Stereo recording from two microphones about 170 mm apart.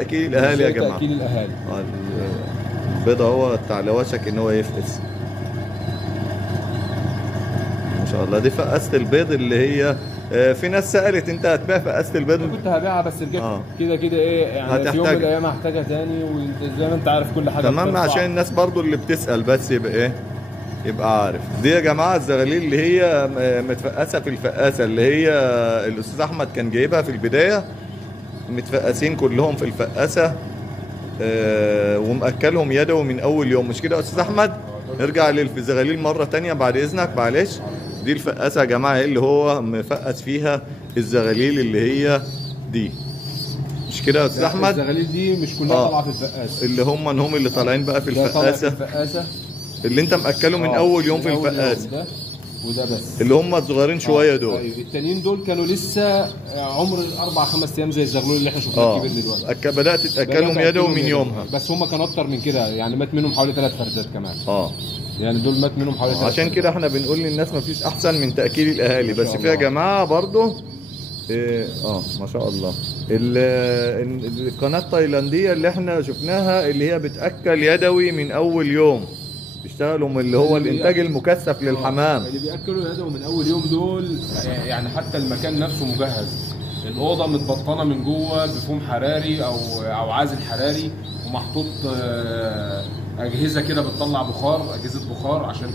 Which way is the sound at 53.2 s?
5° left (ahead or behind).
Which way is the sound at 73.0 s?
10° right (ahead or behind).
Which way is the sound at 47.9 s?
Centre (ahead or behind).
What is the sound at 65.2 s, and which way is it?
Speech, 30° left (ahead or behind).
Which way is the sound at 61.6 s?
50° left (ahead or behind).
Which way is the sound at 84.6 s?
Centre (ahead or behind).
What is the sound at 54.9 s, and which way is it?
Speech, 45° left (ahead or behind).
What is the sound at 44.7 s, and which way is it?
A man's voice, 60° left (ahead or behind).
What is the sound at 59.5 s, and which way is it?
Speech, centre (ahead or behind).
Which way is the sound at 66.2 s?
5° right (ahead or behind).